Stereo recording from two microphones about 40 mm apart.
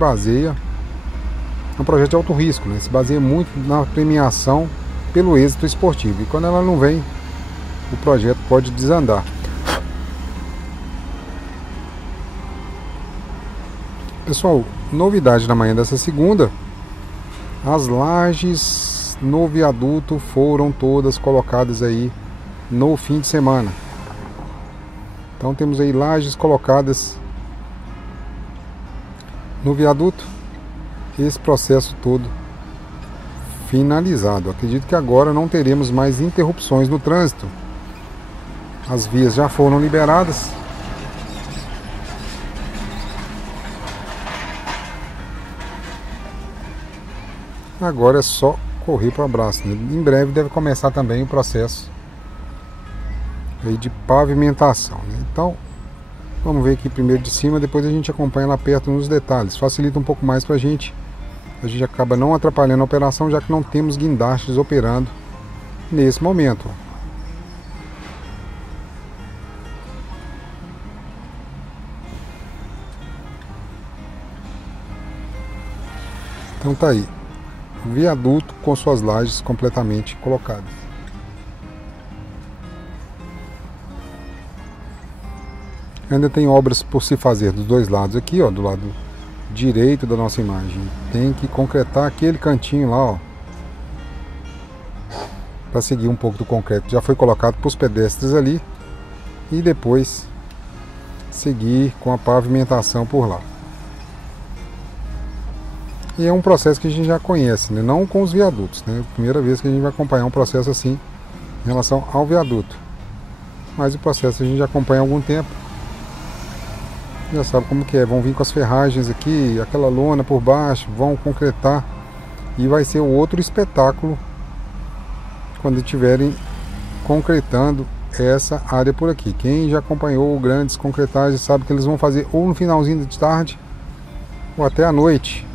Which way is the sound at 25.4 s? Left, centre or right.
Left.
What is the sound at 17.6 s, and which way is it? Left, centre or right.
Speech, left.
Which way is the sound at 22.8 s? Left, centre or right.
Left.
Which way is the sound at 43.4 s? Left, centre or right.
Centre.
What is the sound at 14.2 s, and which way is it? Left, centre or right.
Speech, left.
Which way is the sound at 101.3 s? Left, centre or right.
Left.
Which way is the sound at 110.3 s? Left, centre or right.
Left.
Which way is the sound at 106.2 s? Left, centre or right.
Left.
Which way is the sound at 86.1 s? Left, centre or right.
Left.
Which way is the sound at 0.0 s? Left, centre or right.
Left.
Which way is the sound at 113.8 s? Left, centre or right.
Left.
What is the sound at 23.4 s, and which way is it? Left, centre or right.
Speech, left.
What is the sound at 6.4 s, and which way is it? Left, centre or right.
Speech, left.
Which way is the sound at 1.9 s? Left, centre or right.
Left.